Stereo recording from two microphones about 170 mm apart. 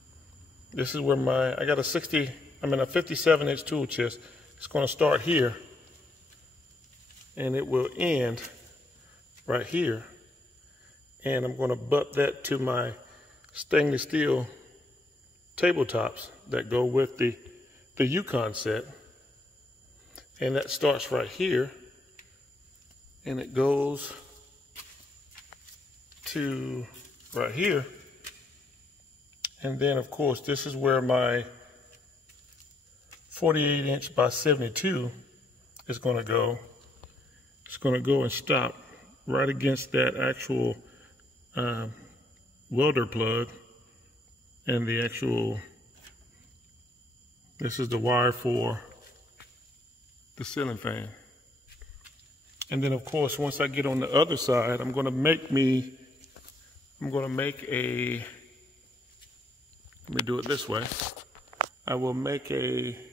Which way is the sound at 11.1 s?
10° right (ahead or behind).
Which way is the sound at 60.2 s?
25° right (ahead or behind).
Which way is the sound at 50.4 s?
5° left (ahead or behind).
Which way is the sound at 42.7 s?
10° right (ahead or behind).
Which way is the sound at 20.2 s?
Centre (ahead or behind).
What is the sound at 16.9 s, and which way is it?
A man's voice, 15° right (ahead or behind).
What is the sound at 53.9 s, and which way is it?
A man's voice, 20° right (ahead or behind).